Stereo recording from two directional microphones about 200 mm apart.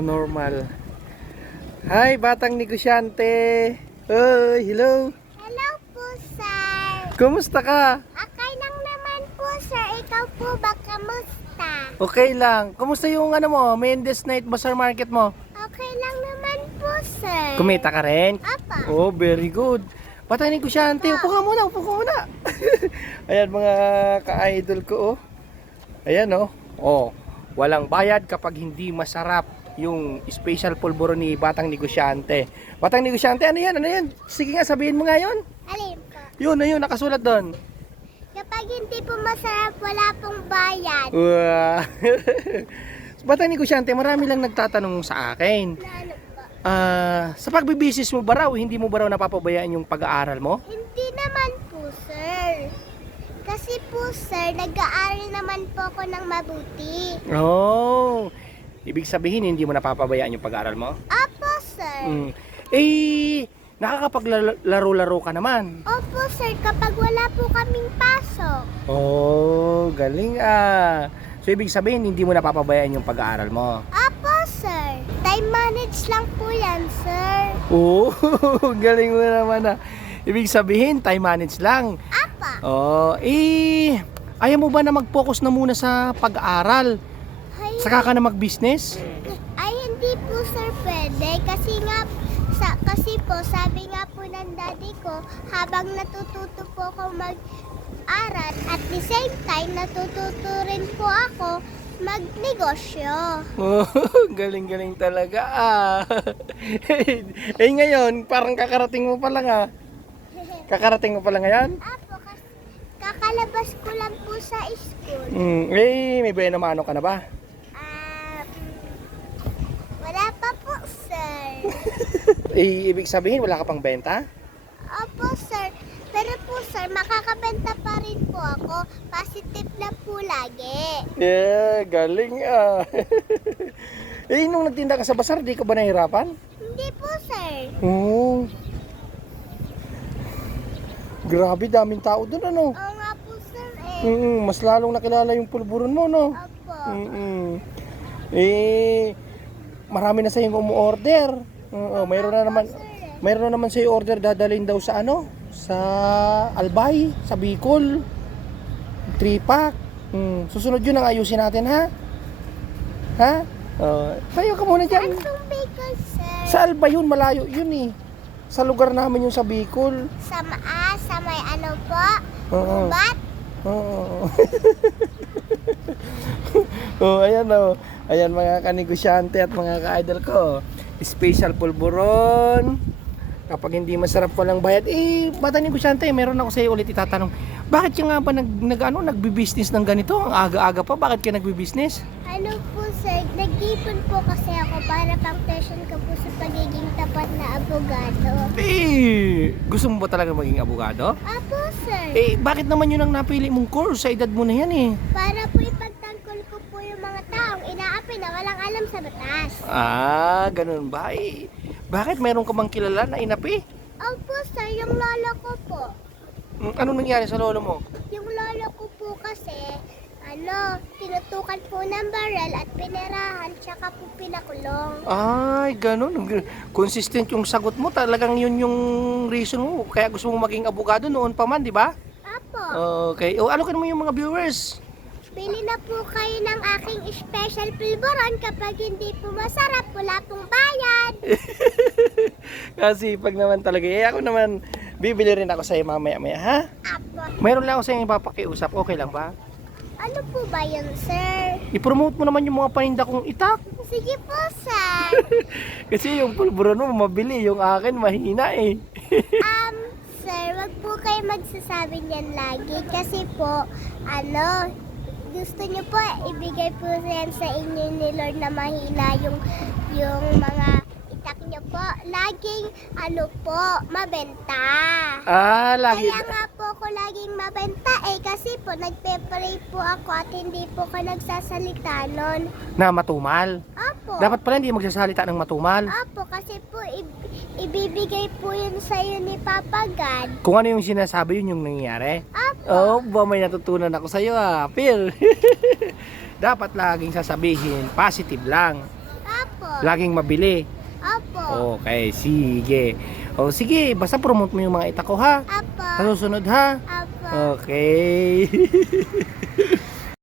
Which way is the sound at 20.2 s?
5° left (ahead or behind).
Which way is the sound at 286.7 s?
5° left (ahead or behind).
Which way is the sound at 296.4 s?
Centre (ahead or behind).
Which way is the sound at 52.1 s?
5° left (ahead or behind).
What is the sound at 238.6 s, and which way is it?
A child's voice, 10° left (ahead or behind).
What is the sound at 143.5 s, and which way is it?
Child singing, centre (ahead or behind).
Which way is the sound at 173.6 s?
15° left (ahead or behind).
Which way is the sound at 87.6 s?
Centre (ahead or behind).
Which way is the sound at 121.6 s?
15° left (ahead or behind).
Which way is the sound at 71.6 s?
15° left (ahead or behind).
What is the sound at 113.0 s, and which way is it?
A child's voice, 5° left (ahead or behind).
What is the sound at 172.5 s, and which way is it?
Speech, 15° left (ahead or behind).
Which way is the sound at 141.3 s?
15° left (ahead or behind).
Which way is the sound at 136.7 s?
5° left (ahead or behind).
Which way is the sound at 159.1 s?
10° left (ahead or behind).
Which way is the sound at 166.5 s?
10° left (ahead or behind).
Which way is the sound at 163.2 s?
10° left (ahead or behind).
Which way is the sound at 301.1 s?
5° left (ahead or behind).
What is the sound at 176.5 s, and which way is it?
Speech, centre (ahead or behind).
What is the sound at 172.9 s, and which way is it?
Speech, centre (ahead or behind).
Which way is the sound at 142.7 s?
Centre (ahead or behind).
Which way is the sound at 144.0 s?
15° left (ahead or behind).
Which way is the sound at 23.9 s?
10° left (ahead or behind).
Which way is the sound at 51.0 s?
5° left (ahead or behind).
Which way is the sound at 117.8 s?
Centre (ahead or behind).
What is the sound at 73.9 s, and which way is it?
A child's voice, centre (ahead or behind).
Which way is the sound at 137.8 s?
20° left (ahead or behind).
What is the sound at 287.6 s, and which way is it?
Child singing, 10° left (ahead or behind).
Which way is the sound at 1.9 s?
10° left (ahead or behind).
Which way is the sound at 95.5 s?
5° left (ahead or behind).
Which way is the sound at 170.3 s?
Centre (ahead or behind).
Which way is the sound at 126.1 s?
Centre (ahead or behind).